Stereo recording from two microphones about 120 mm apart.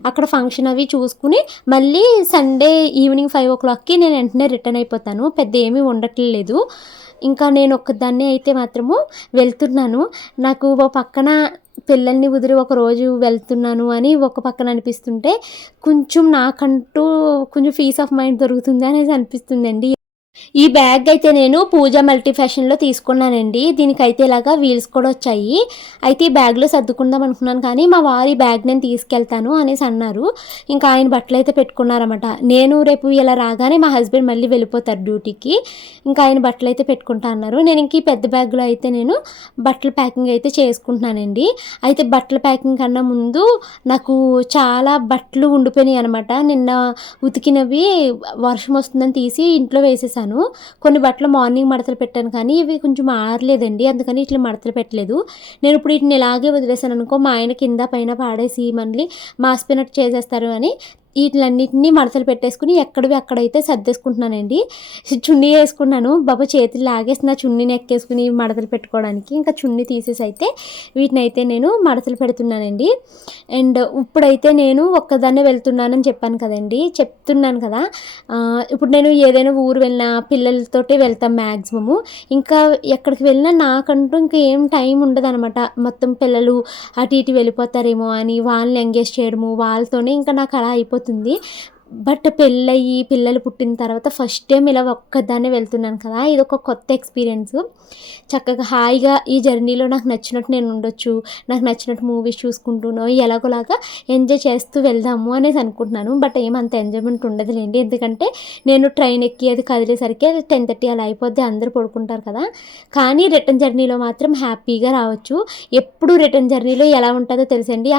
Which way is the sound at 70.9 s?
50° left (ahead or behind).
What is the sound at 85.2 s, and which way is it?
Speech, 45° left (ahead or behind).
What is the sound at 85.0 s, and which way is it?
A woman's voice, 35° left (ahead or behind).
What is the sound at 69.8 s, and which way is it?
A woman's voice, 40° left (ahead or behind).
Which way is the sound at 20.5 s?
55° left (ahead or behind).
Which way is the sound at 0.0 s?
45° left (ahead or behind).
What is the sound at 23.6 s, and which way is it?
A woman's voice, 50° left (ahead or behind).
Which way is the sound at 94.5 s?
45° left (ahead or behind).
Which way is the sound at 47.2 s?
45° left (ahead or behind).